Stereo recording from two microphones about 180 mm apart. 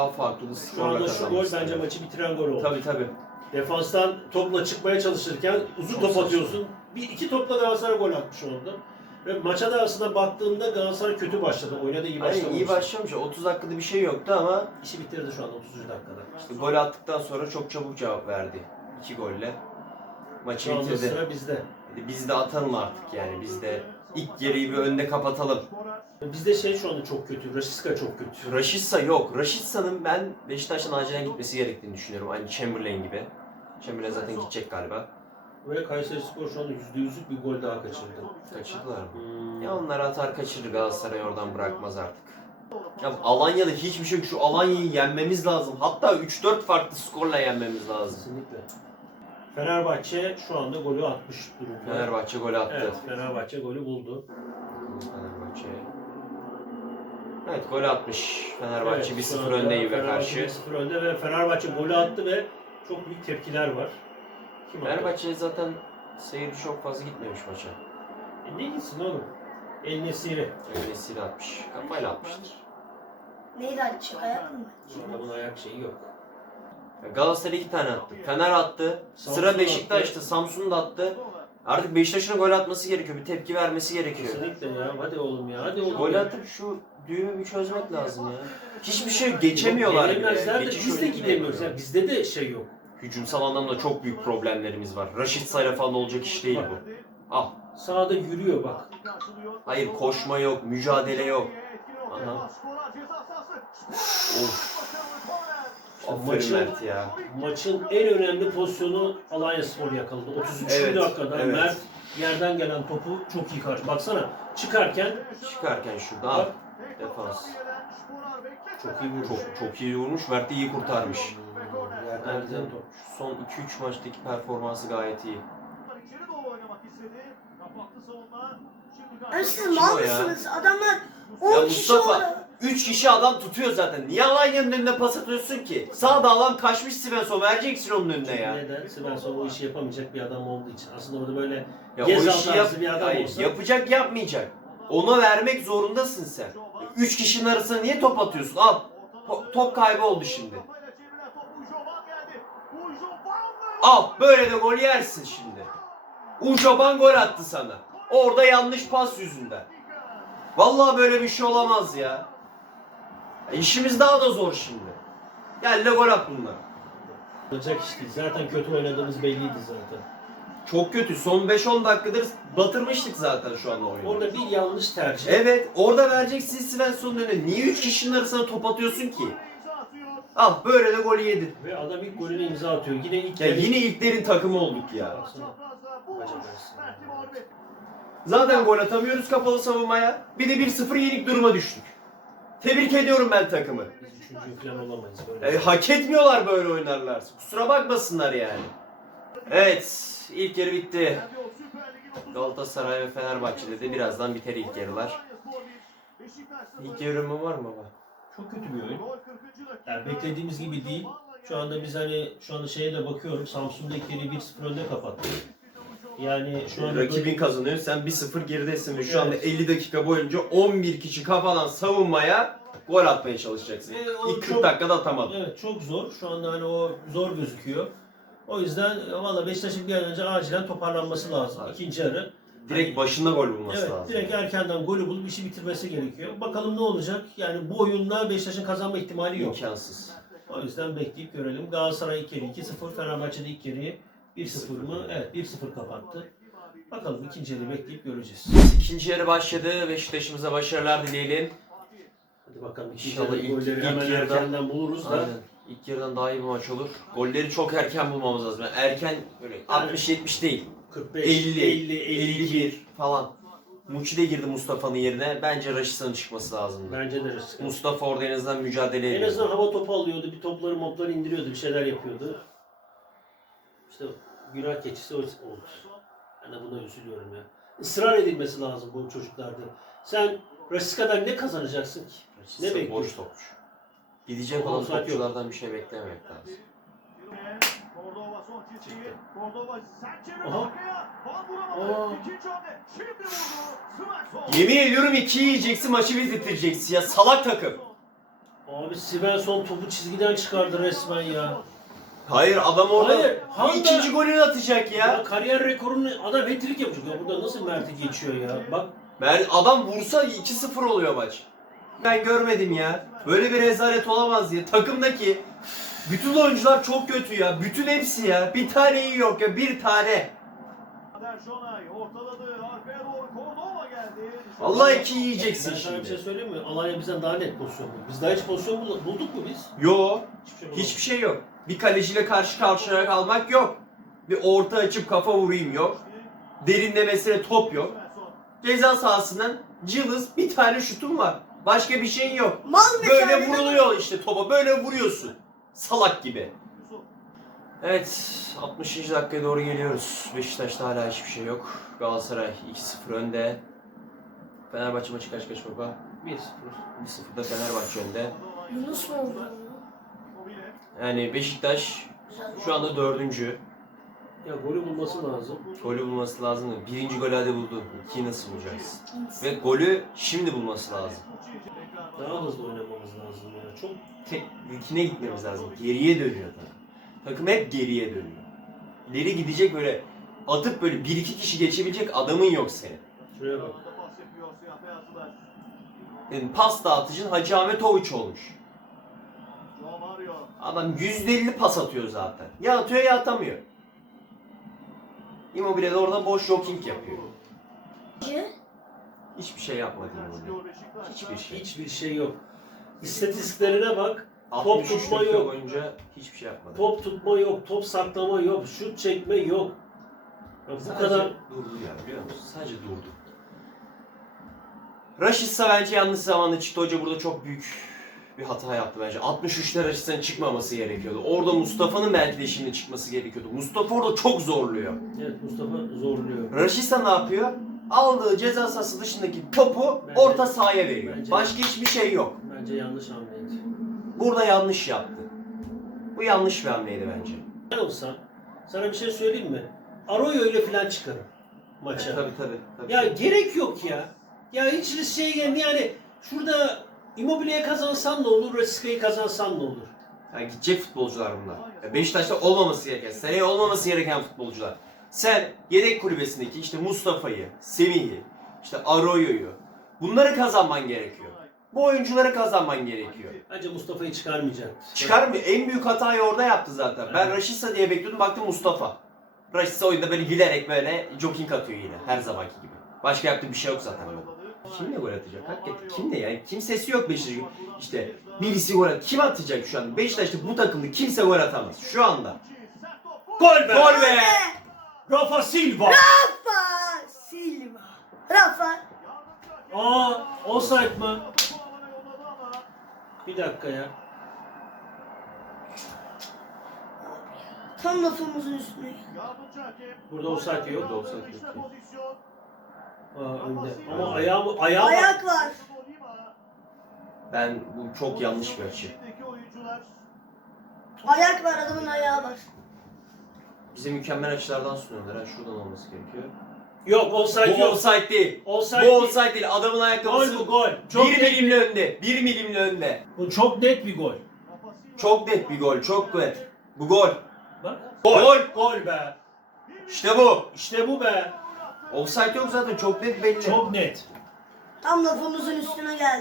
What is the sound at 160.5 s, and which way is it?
Speech, 15° right (ahead or behind).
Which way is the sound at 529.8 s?
15° right (ahead or behind).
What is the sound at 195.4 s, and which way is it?
A man's voice, 10° right (ahead or behind).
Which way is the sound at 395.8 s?
10° right (ahead or behind).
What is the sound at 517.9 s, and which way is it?
A man's voice, 10° right (ahead or behind).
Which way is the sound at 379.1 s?
10° right (ahead or behind).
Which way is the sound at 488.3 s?
10° left (ahead or behind).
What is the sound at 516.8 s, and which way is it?
A man's voice, 15° left (ahead or behind).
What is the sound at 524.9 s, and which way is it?
A man's voice, 15° right (ahead or behind).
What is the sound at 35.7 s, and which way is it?
A man's voice, 20° left (ahead or behind).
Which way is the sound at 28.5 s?
10° right (ahead or behind).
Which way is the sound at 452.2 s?
15° right (ahead or behind).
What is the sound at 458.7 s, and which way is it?
Speech, 10° right (ahead or behind).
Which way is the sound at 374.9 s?
15° right (ahead or behind).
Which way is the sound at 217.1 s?
10° right (ahead or behind).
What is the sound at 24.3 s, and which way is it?
Speech, 10° right (ahead or behind).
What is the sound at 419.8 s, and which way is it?
Speech, 10° right (ahead or behind).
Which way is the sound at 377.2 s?
10° right (ahead or behind).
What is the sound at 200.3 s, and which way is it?
A man's voice, 10° right (ahead or behind).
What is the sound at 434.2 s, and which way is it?
Speech, 15° right (ahead or behind).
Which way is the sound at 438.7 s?
15° left (ahead or behind).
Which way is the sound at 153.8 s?
10° right (ahead or behind).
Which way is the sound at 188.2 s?
10° right (ahead or behind).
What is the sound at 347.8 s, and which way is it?
A man's voice, 10° right (ahead or behind).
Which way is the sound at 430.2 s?
15° right (ahead or behind).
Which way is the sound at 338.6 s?
10° right (ahead or behind).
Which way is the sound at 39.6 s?
10° right (ahead or behind).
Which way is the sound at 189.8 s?
10° right (ahead or behind).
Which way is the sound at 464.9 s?
15° right (ahead or behind).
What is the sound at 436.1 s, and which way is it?
Speech, 15° right (ahead or behind).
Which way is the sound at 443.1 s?
15° left (ahead or behind).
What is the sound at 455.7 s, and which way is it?
Speech, 10° right (ahead or behind).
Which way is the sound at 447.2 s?
15° left (ahead or behind).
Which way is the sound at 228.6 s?
20° left (ahead or behind).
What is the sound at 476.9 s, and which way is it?
Speech, 10° right (ahead or behind).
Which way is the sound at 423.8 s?
10° right (ahead or behind).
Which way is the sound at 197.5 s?
10° right (ahead or behind).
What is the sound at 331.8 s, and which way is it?
A man's voice, 10° right (ahead or behind).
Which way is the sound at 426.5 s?
15° right (ahead or behind).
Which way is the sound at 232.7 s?
10° right (ahead or behind).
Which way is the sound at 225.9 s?
30° left (ahead or behind).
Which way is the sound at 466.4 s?
15° right (ahead or behind).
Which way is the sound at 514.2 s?
15° right (ahead or behind).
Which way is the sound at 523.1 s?
20° left (ahead or behind).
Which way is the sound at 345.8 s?
10° right (ahead or behind).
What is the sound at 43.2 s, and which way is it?
Speech, 10° right (ahead or behind).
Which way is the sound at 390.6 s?
10° right (ahead or behind).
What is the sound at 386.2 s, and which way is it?
A man's voice, 10° right (ahead or behind).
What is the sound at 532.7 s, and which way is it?
A man's voice, 10° right (ahead or behind).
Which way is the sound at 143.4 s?
10° right (ahead or behind).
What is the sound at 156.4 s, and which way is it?
Speech, 10° right (ahead or behind).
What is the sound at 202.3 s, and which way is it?
A man's voice, 10° right (ahead or behind).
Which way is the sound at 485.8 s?
10° left (ahead or behind).